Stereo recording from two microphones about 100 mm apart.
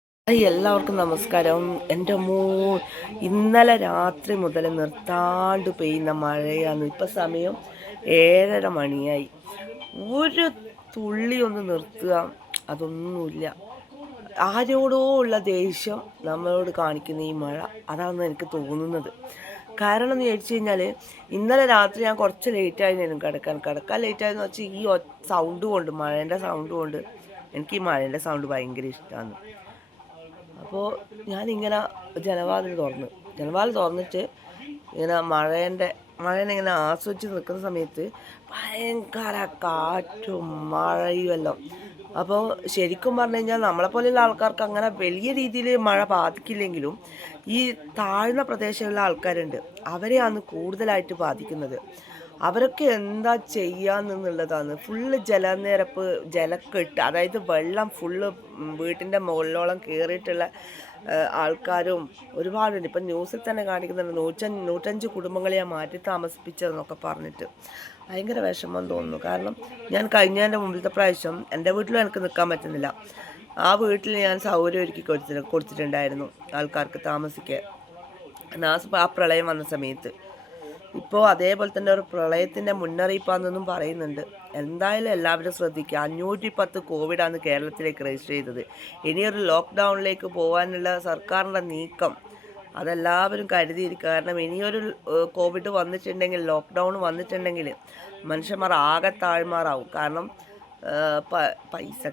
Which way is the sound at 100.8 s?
35° right (ahead or behind).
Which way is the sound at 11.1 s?
20° right (ahead or behind).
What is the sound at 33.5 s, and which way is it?
Speech, 35° right (ahead or behind).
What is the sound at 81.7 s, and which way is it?
Speech, 35° right (ahead or behind).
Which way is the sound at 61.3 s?
30° right (ahead or behind).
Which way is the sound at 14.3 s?
30° right (ahead or behind).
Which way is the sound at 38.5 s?
20° right (ahead or behind).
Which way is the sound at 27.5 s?
20° right (ahead or behind).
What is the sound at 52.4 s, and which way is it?
A woman's voice, 35° right (ahead or behind).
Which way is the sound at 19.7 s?
25° right (ahead or behind).